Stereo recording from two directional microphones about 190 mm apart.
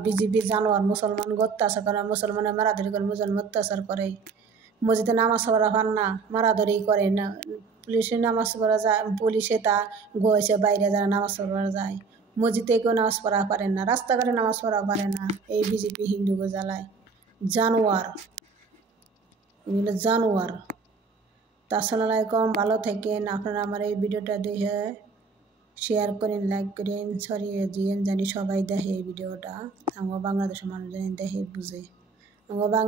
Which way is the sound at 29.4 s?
25° right (ahead or behind).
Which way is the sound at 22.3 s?
25° right (ahead or behind).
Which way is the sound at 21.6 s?
10° right (ahead or behind).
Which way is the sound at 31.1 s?
10° right (ahead or behind).